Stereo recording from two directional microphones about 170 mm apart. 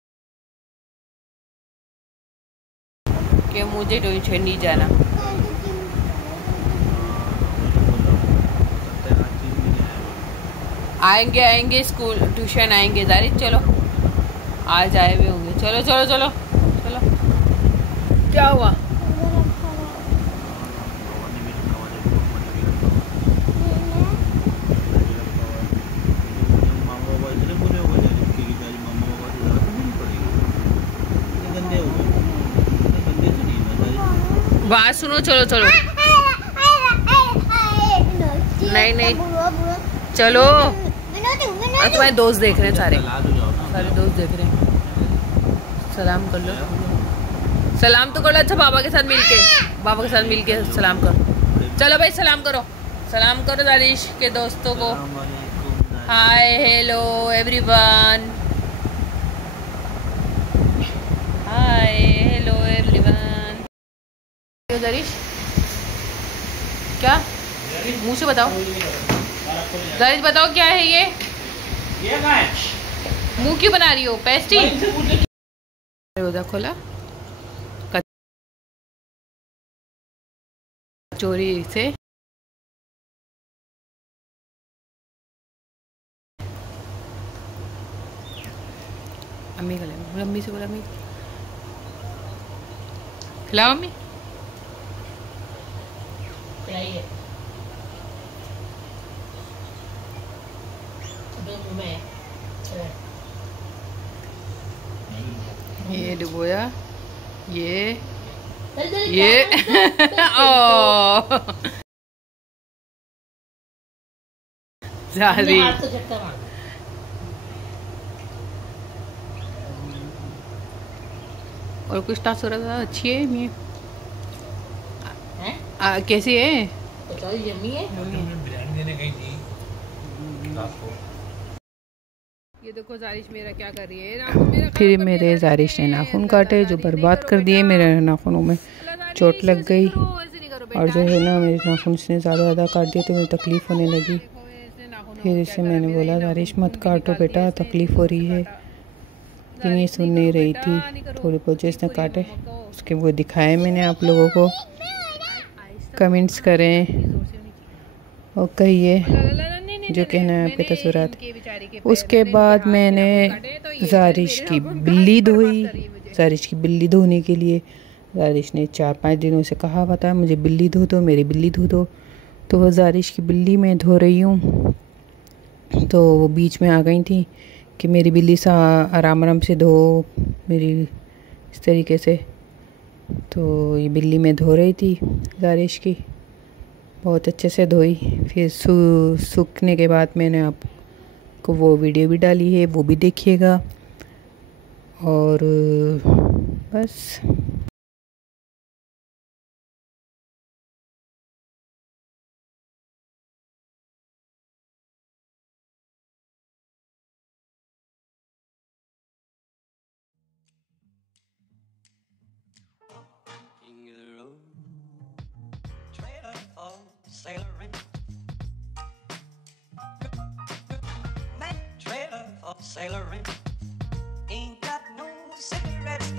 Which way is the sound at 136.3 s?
50° right (ahead or behind).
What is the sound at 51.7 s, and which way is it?
Speech, 20° left (ahead or behind).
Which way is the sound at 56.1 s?
25° left (ahead or behind).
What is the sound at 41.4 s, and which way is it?
Children playing, 15° left (ahead or behind).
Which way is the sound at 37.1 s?
25° left (ahead or behind).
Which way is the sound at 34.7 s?
30° left (ahead or behind).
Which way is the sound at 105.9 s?
15° left (ahead or behind).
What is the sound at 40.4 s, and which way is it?
Speech, 10° right (ahead or behind).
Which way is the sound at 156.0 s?
50° right (ahead or behind).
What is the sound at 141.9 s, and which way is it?
Speech, 45° right (ahead or behind).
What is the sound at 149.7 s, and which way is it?
Speech, 45° right (ahead or behind).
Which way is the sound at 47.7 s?
20° left (ahead or behind).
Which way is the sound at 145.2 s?
40° right (ahead or behind).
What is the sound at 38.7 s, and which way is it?
Speech, 15° left (ahead or behind).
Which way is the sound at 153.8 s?
25° left (ahead or behind).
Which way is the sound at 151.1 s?
40° right (ahead or behind).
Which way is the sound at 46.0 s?
15° left (ahead or behind).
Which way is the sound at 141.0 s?
15° left (ahead or behind).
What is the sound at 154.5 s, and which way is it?
Children playing, 25° left (ahead or behind).